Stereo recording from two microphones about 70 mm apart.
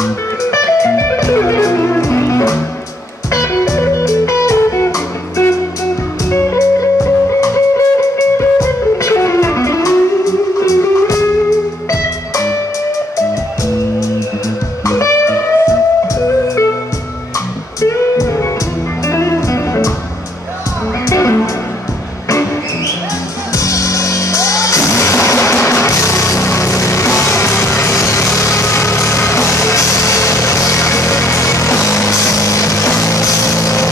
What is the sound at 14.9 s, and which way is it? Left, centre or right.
Music, left.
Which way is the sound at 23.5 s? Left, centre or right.
Left.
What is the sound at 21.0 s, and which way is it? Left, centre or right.
Music, left.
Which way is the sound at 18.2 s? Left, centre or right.
Left.